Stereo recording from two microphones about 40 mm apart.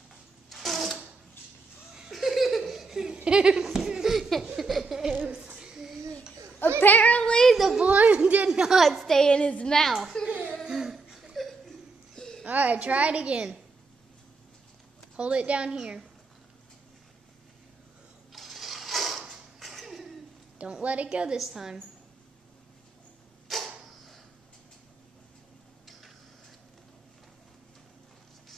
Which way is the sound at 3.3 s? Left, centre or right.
Right.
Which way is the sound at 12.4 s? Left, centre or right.
Right.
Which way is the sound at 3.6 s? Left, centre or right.
Centre.